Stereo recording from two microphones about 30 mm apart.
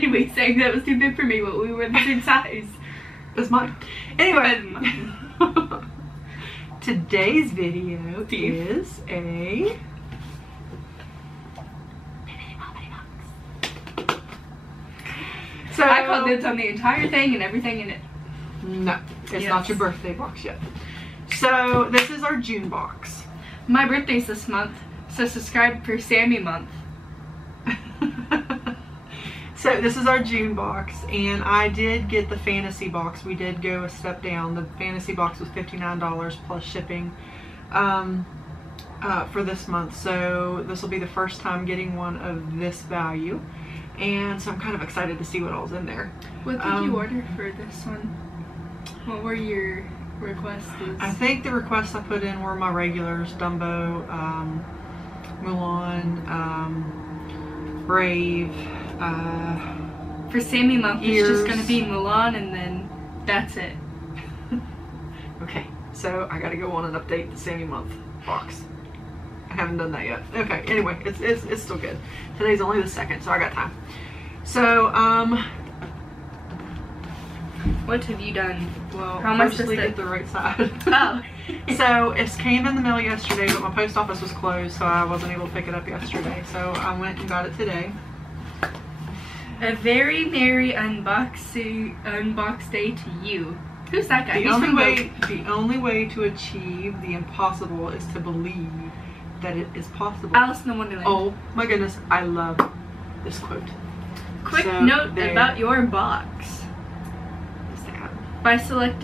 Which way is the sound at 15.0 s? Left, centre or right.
Centre.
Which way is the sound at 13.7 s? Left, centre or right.
Centre.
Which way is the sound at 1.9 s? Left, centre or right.
Left.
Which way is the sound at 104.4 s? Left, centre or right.
Centre.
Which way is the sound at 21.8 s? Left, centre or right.
Centre.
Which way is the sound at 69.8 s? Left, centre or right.
Centre.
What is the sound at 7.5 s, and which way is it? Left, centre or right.
A woman's voice, centre.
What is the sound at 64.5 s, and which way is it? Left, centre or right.
Speech, left.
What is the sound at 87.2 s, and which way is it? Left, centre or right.
Speech, centre.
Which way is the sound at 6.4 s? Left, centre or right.
Centre.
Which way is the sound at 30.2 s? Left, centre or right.
Centre.